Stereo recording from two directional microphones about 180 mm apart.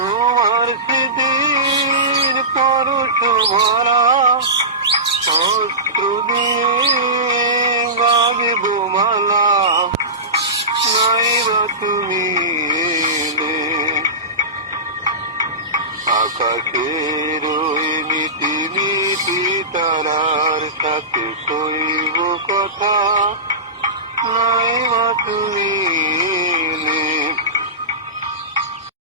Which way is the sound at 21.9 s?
25° right (ahead or behind).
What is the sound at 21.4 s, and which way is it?
Synthetic singing, 25° right (ahead or behind).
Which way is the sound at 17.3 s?
25° right (ahead or behind).